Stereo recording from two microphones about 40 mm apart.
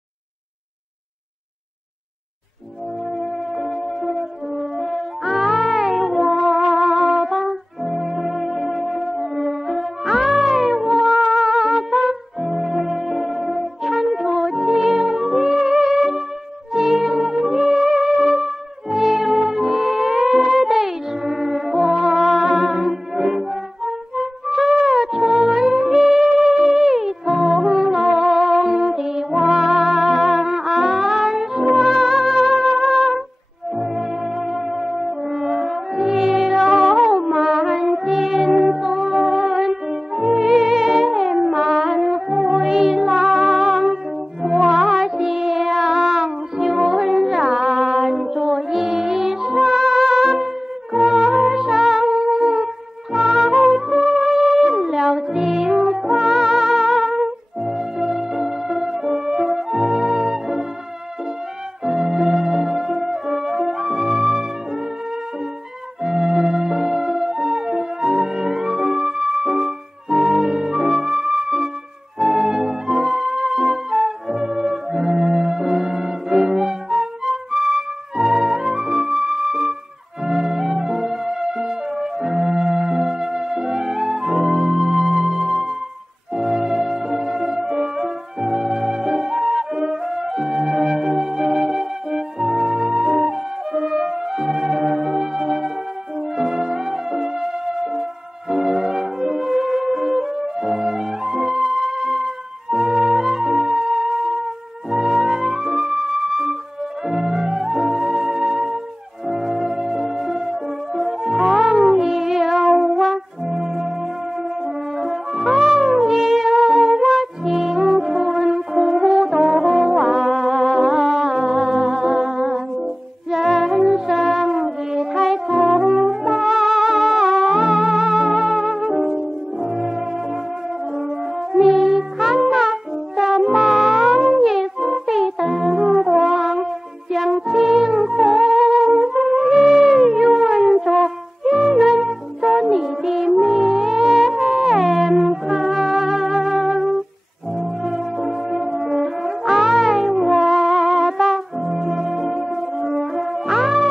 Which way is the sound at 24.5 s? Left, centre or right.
Centre.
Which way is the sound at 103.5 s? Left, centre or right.
Centre.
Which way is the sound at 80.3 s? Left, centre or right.
Centre.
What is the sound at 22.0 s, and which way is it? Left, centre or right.
Music, centre.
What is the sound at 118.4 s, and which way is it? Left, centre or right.
Brass instrument, centre.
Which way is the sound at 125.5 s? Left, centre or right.
Centre.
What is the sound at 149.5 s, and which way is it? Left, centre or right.
Music, centre.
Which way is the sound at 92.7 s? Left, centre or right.
Right.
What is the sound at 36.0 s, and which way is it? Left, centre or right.
Music, centre.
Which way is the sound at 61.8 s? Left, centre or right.
Centre.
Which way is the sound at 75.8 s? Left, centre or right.
Centre.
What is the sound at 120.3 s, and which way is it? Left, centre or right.
Music, centre.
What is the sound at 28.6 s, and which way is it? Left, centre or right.
Music, centre.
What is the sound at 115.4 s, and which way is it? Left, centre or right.
Music, centre.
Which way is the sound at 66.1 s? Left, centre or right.
Centre.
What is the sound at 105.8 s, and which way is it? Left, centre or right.
Music, centre.